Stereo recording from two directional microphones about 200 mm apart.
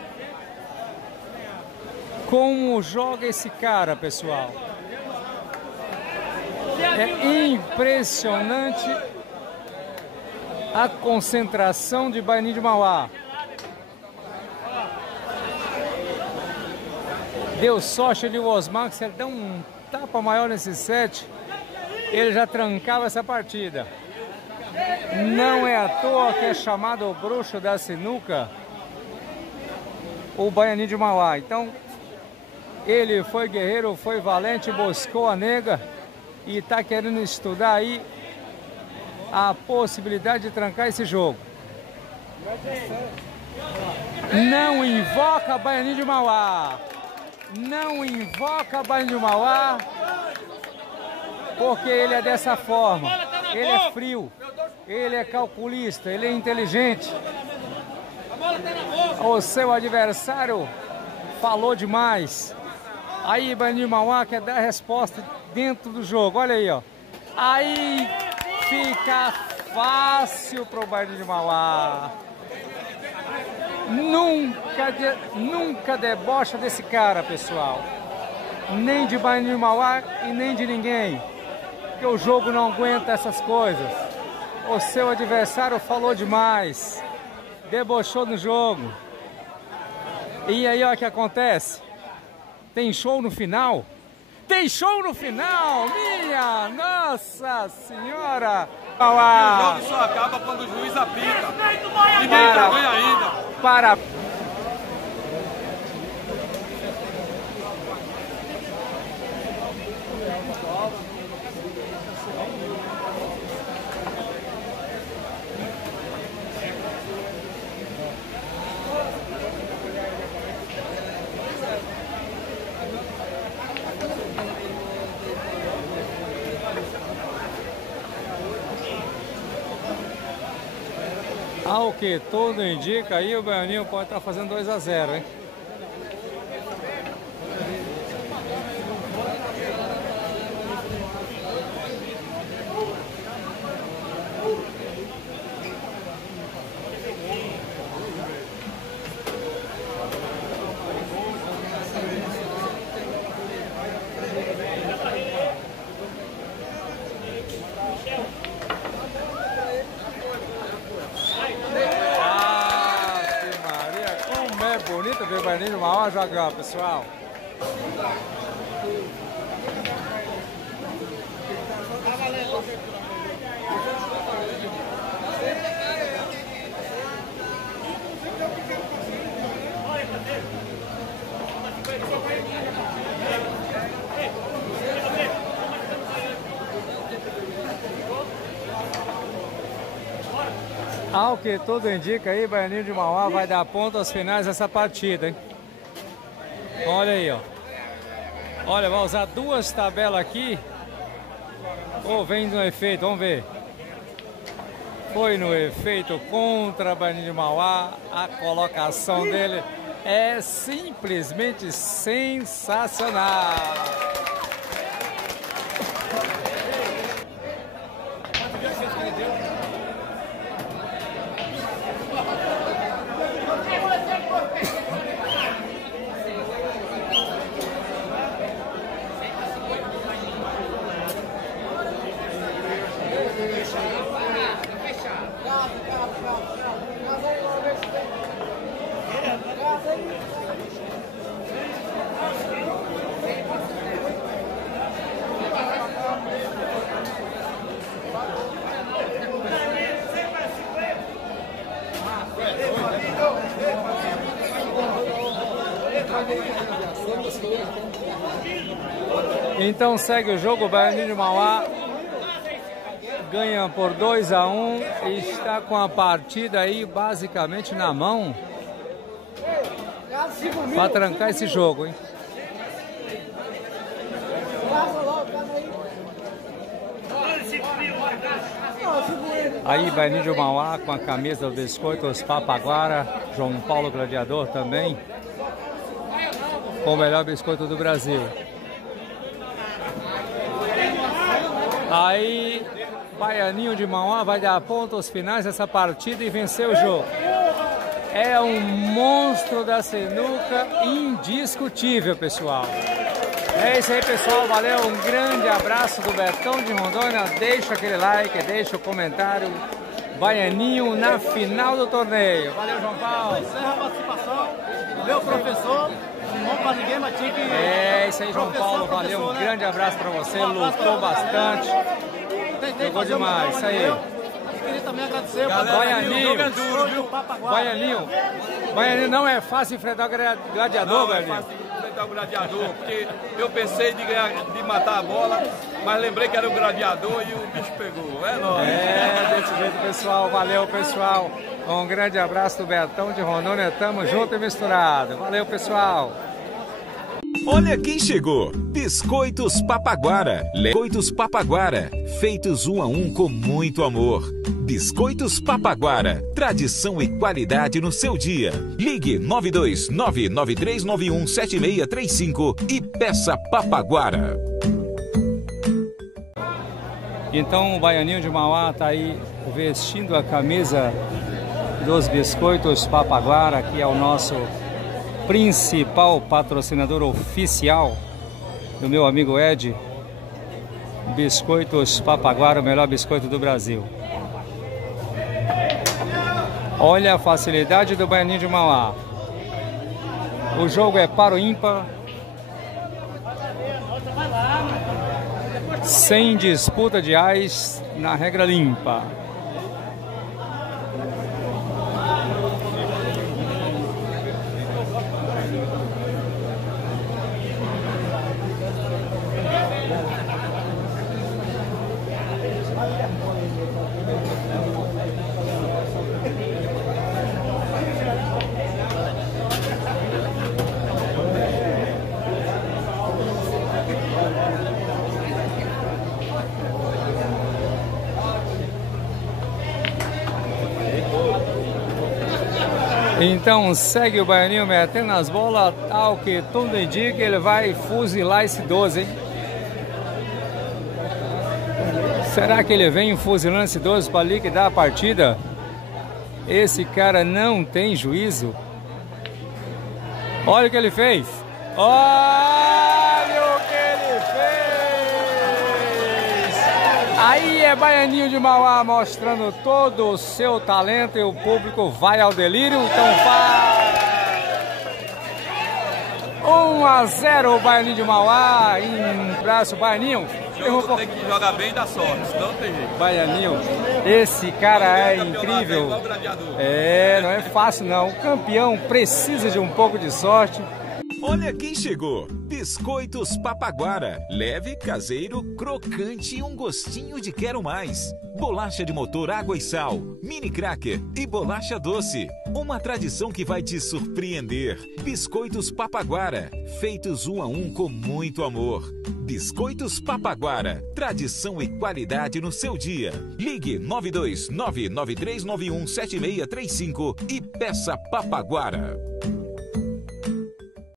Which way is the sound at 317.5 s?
Centre (ahead or behind).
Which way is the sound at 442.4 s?
20° left (ahead or behind).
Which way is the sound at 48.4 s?
15° left (ahead or behind).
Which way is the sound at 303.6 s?
10° left (ahead or behind).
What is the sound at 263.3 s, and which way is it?
A man's voice, 10° left (ahead or behind).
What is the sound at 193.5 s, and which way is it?
A man's voice, 35° left (ahead or behind).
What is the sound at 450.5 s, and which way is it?
Speech, 30° left (ahead or behind).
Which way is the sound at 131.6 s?
20° left (ahead or behind).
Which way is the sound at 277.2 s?
55° right (ahead or behind).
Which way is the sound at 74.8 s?
10° left (ahead or behind).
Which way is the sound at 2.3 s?
35° left (ahead or behind).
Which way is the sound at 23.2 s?
10° left (ahead or behind).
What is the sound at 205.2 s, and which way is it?
A man's voice, 40° left (ahead or behind).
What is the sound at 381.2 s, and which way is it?
Speech, 30° left (ahead or behind).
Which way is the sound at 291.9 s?
25° left (ahead or behind).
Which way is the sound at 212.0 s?
30° left (ahead or behind).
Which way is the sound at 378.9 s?
30° left (ahead or behind).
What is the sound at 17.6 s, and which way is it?
Speech, 20° left (ahead or behind).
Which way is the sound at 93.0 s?
30° left (ahead or behind).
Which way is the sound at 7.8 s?
25° left (ahead or behind).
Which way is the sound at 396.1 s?
35° left (ahead or behind).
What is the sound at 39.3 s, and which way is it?
A man's voice, 15° left (ahead or behind).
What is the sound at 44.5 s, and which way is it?
A man's voice, 15° left (ahead or behind).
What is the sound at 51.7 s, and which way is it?
A man's voice, 15° left (ahead or behind).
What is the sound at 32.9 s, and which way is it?
A man's voice, 15° left (ahead or behind).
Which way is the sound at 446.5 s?
25° left (ahead or behind).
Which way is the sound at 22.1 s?
25° left (ahead or behind).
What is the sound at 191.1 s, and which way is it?
Speech, 15° left (ahead or behind).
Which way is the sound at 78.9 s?
10° left (ahead or behind).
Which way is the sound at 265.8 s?
20° left (ahead or behind).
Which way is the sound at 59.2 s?
15° left (ahead or behind).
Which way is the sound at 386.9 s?
30° left (ahead or behind).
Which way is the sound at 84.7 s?
15° left (ahead or behind).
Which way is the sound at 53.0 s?
35° left (ahead or behind).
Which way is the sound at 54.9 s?
15° left (ahead or behind).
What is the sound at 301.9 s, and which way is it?
Speech, 15° left (ahead or behind).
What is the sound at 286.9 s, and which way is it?
Speech, 20° left (ahead or behind).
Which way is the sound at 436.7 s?
10° left (ahead or behind).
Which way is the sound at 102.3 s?
5° left (ahead or behind).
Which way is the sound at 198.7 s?
35° left (ahead or behind).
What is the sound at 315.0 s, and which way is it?
Speech, 5° left (ahead or behind).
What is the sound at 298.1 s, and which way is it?
Speech, 10° left (ahead or behind).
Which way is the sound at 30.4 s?
5° left (ahead or behind).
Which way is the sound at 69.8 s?
15° left (ahead or behind).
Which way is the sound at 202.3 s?
45° left (ahead or behind).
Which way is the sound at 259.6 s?
15° left (ahead or behind).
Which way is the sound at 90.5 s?
25° left (ahead or behind).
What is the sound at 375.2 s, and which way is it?
Speech, 25° left (ahead or behind).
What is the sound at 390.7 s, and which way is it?
Speech, 20° left (ahead or behind).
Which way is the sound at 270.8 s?
20° left (ahead or behind).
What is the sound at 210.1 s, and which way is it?
Speech, 20° left (ahead or behind).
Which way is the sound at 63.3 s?
25° left (ahead or behind).